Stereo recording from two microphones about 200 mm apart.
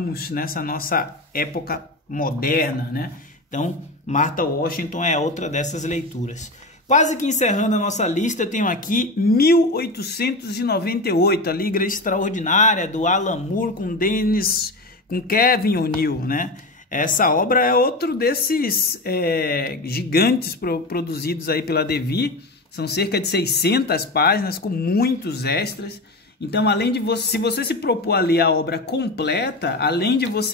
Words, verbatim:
nessa nossa época moderna, né? Então, Martha Washington é outra dessas leituras. Quase que encerrando a nossa lista, eu tenho aqui mil oitocentos e noventa e oito, a Liga Extraordinária, do Alan Moore com Dennis, com Kevin O'Neill, né? Essa obra é outro desses é, gigantes pro, produzidos aí pela Devir. São cerca de seiscentas páginas com muitos extras. Então, além de você, se você se propor a ler a obra completa, além de você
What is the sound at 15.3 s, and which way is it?
Speech, 50° left (ahead or behind).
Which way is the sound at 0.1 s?
50° left (ahead or behind).